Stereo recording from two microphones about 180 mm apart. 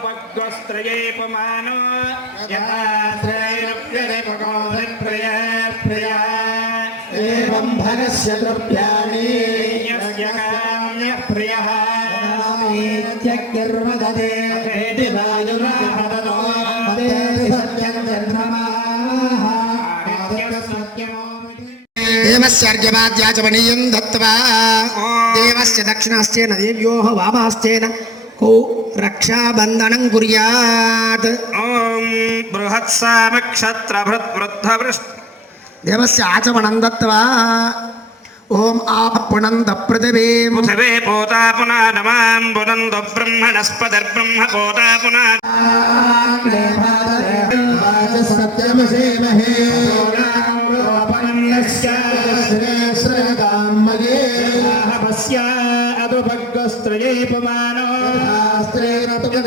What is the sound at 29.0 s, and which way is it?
Speech, 20° right (ahead or behind).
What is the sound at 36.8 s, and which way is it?
Mantra, 10° right (ahead or behind).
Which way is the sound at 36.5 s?
10° left (ahead or behind).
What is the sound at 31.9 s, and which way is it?
Mantra, 15° right (ahead or behind).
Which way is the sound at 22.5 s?
25° right (ahead or behind).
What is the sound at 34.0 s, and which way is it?
A man's voice, centre (ahead or behind).